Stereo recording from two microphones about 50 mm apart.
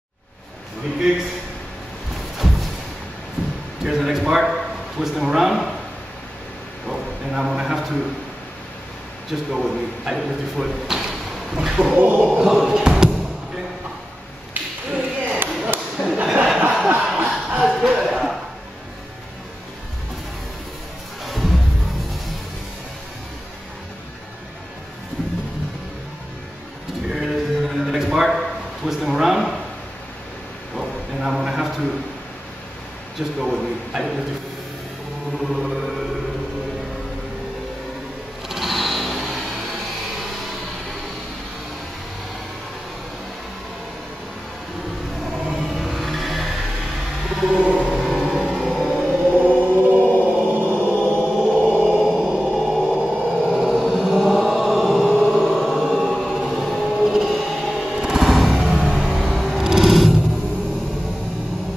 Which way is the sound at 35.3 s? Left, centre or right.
Centre.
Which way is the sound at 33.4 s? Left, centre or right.
Centre.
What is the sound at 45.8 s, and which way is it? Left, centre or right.
Music, centre.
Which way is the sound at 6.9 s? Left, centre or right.
Centre.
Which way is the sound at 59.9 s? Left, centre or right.
Centre.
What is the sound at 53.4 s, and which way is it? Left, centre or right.
Chant, centre.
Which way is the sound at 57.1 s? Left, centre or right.
Centre.